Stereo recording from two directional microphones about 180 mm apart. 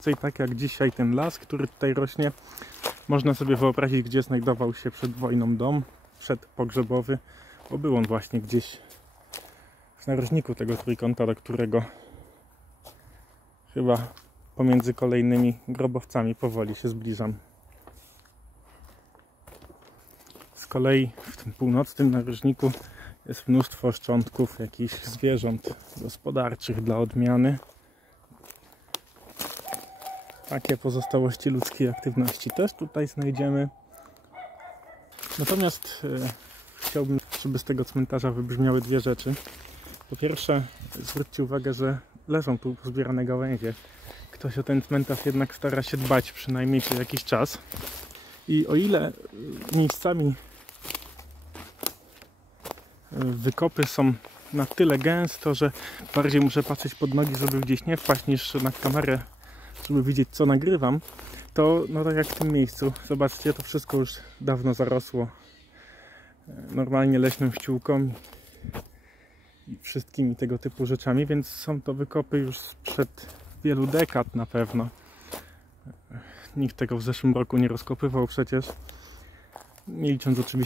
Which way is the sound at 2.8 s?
15° left (ahead or behind).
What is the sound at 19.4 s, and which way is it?
Walk, 5° left (ahead or behind).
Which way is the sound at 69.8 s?
15° right (ahead or behind).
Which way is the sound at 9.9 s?
15° right (ahead or behind).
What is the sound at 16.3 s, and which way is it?
Speech, 15° right (ahead or behind).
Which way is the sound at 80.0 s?
10° right (ahead or behind).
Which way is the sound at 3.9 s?
20° right (ahead or behind).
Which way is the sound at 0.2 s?
15° right (ahead or behind).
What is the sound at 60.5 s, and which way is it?
Speech, 20° right (ahead or behind).